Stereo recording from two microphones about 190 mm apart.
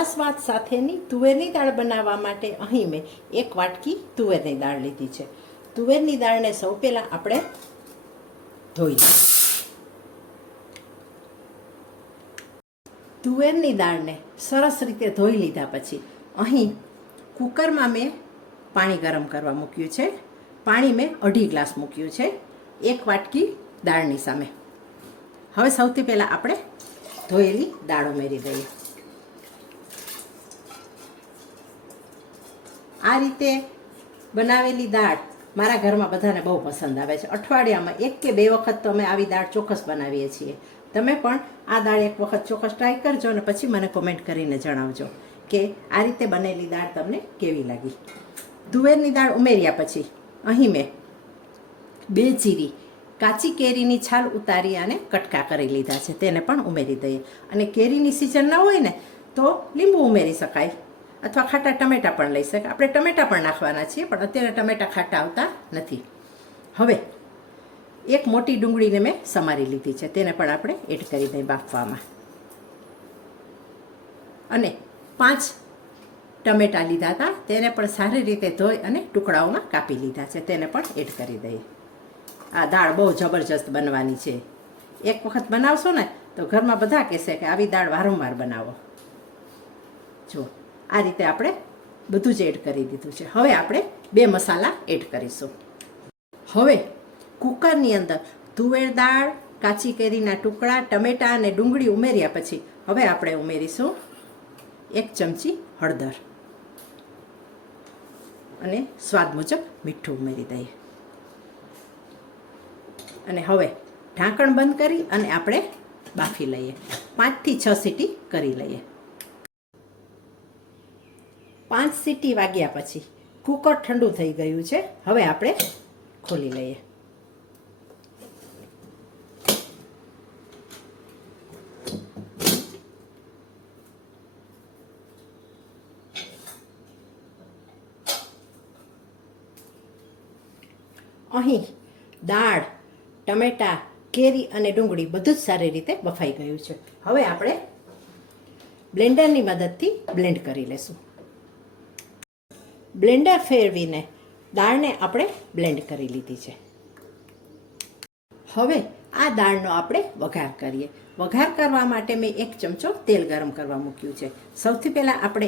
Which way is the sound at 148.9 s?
45° left (ahead or behind).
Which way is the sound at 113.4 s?
60° left (ahead or behind).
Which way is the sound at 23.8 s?
55° left (ahead or behind).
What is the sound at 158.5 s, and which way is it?
A woman's voice, 45° left (ahead or behind).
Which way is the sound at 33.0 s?
60° left (ahead or behind).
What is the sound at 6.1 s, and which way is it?
A woman's voice, 40° left (ahead or behind).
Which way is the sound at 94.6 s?
60° left (ahead or behind).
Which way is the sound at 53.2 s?
50° left (ahead or behind).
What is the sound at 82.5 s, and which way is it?
A woman's voice, 70° left (ahead or behind).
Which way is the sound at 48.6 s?
65° left (ahead or behind).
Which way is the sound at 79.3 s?
70° left (ahead or behind).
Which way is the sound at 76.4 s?
60° left (ahead or behind).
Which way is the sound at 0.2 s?
40° left (ahead or behind).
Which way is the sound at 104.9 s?
60° left (ahead or behind).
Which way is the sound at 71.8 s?
65° left (ahead or behind).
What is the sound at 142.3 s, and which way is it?
A woman's voice, 45° left (ahead or behind).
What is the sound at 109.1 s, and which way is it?
A woman's voice, 60° left (ahead or behind).